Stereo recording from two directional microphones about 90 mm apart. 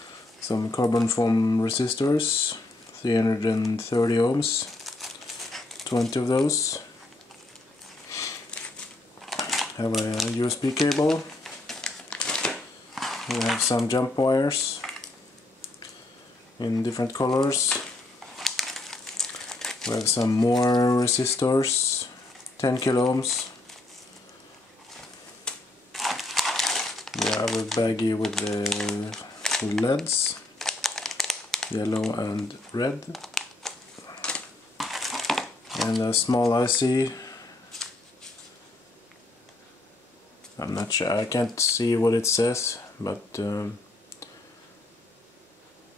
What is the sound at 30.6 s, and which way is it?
Crumpling, 5° left (ahead or behind).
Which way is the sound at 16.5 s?
45° left (ahead or behind).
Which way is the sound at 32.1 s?
45° left (ahead or behind).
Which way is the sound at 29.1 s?
5° left (ahead or behind).